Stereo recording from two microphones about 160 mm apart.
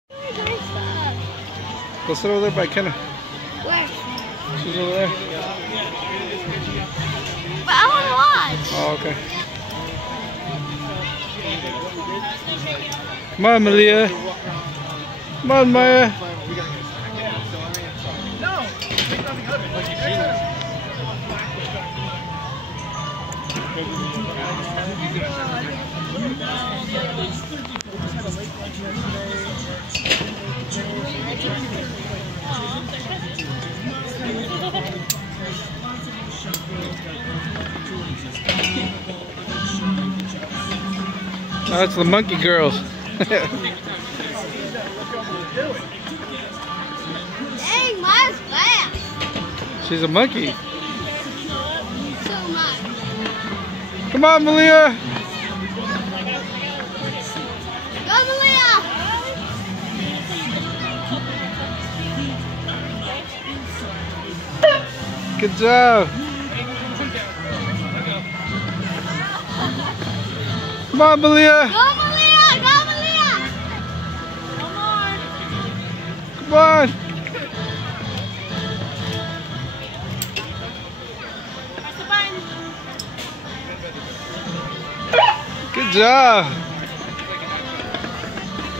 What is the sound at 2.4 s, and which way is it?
A man's voice, 15° left (ahead or behind).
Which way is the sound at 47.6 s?
20° left (ahead or behind).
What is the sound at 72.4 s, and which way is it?
Children playing, 10° left (ahead or behind).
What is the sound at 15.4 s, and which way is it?
A man's voice, 15° left (ahead or behind).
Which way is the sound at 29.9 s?
70° right (ahead or behind).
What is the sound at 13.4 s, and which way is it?
A man's voice, 10° left (ahead or behind).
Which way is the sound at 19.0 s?
60° right (ahead or behind).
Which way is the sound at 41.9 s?
15° left (ahead or behind).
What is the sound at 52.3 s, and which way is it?
Music, 20° left (ahead or behind).